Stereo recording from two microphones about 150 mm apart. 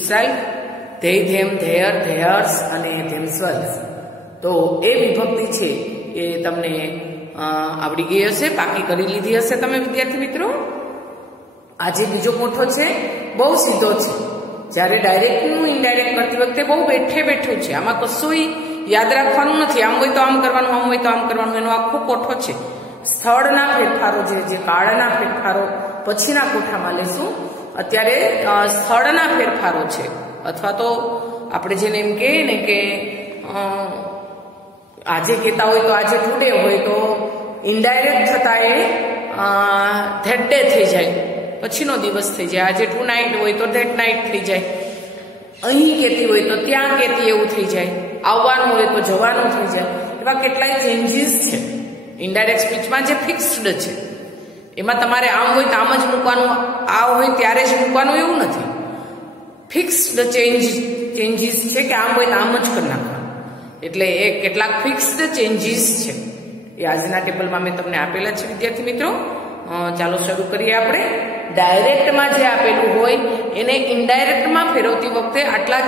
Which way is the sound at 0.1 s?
5° left (ahead or behind).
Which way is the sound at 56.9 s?
Centre (ahead or behind).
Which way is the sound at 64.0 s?
Centre (ahead or behind).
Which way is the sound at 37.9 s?
20° left (ahead or behind).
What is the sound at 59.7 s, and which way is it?
A woman's voice, centre (ahead or behind).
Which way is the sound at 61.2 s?
10° left (ahead or behind).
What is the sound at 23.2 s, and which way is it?
A man's voice, 15° left (ahead or behind).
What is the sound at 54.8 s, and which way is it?
A woman's voice, centre (ahead or behind).